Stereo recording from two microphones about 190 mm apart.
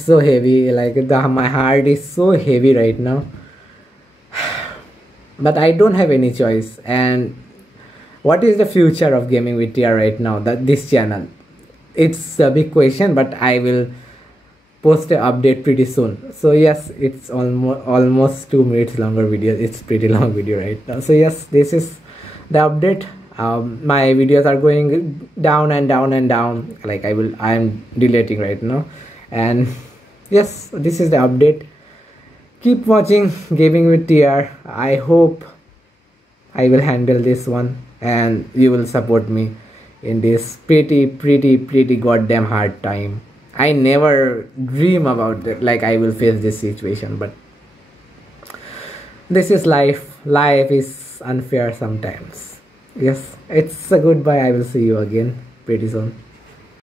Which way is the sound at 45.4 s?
30° left (ahead or behind).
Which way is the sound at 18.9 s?
30° left (ahead or behind).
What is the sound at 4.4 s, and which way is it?
Gasp, 30° left (ahead or behind).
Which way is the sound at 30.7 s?
10° right (ahead or behind).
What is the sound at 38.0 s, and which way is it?
Speech, 35° left (ahead or behind).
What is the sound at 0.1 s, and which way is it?
Speech, 25° left (ahead or behind).